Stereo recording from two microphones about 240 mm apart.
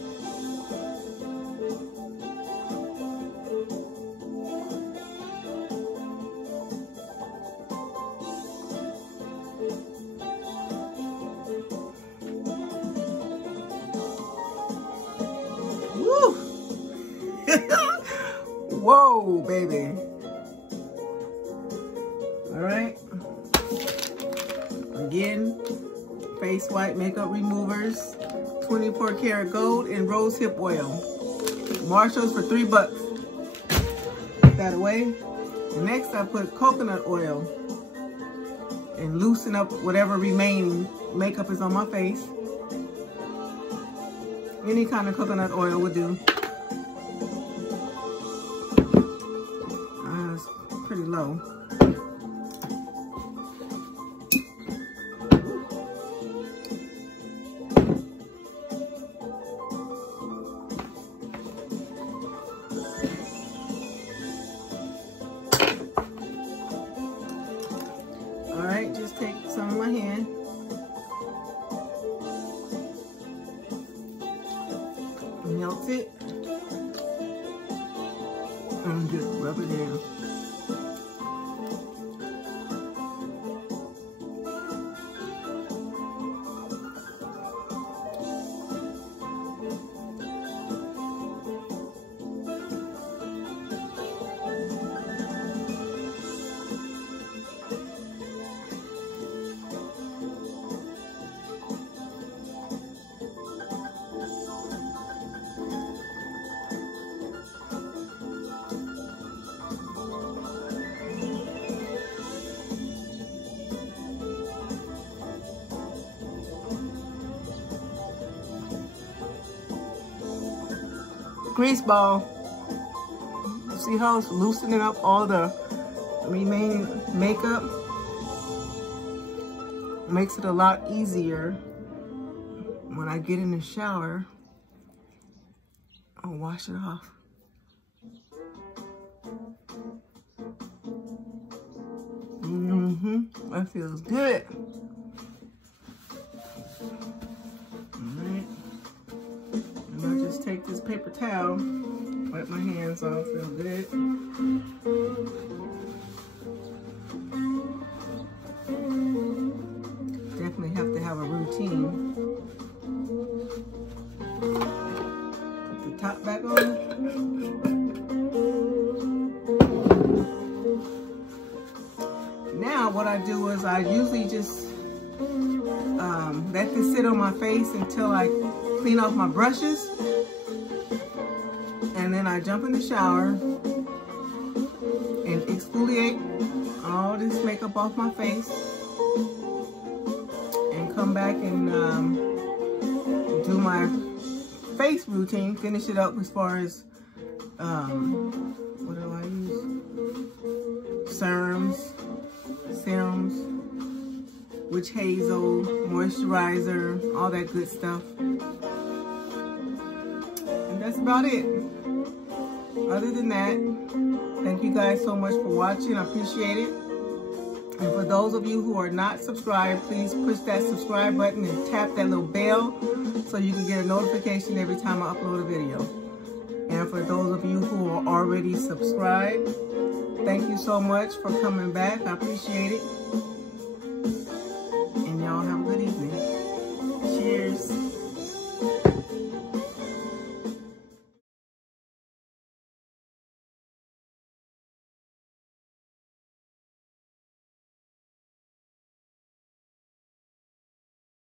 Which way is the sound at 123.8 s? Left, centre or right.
Centre.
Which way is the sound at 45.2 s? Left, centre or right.
Centre.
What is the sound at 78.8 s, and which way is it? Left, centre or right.
Music, centre.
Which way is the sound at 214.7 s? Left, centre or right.
Centre.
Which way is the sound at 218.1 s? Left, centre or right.
Centre.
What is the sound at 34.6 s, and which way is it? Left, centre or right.
Speech, centre.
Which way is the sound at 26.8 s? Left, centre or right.
Centre.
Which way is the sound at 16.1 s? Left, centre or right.
Centre.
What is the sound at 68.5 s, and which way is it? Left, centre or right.
Music, centre.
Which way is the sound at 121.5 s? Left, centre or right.
Centre.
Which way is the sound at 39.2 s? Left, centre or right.
Centre.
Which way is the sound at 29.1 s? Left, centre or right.
Centre.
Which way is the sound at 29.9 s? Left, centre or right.
Centre.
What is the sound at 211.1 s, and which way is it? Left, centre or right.
Speech, centre.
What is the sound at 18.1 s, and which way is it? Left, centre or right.
Music, centre.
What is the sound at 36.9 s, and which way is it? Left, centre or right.
Speech, centre.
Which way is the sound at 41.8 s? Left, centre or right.
Centre.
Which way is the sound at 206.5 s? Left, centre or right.
Centre.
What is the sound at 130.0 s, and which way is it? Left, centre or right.
Speech, centre.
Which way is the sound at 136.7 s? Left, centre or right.
Centre.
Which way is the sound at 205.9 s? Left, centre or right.
Centre.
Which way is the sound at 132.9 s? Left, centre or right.
Centre.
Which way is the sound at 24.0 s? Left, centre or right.
Centre.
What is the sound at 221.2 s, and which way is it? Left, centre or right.
Speech, centre.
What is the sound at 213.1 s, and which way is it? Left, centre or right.
Speech, centre.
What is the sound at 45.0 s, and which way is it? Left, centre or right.
Speech, centre.